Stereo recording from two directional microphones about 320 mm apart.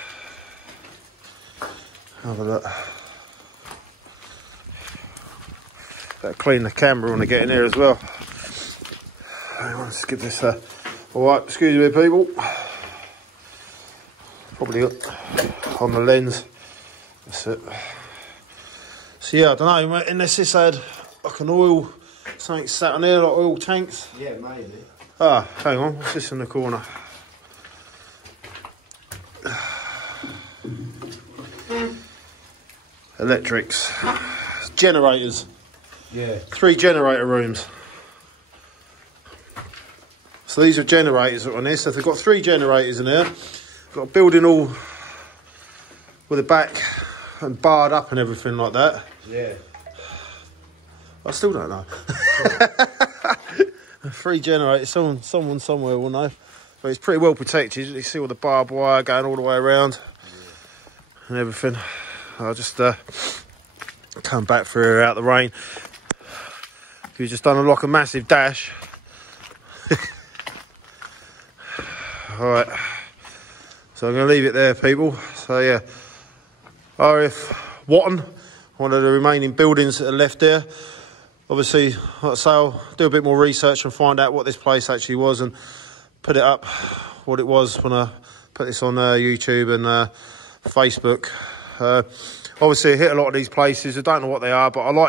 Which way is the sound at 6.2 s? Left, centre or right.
Centre.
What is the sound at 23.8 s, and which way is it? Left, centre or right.
Speech, right.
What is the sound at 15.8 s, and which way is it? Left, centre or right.
Speech, centre.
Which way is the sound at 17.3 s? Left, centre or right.
Centre.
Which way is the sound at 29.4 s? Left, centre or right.
Centre.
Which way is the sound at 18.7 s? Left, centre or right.
Centre.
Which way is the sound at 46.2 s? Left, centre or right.
Centre.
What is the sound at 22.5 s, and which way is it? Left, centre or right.
Speech, centre.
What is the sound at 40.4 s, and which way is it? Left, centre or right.
Speech, centre.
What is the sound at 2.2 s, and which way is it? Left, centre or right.
Speech, centre.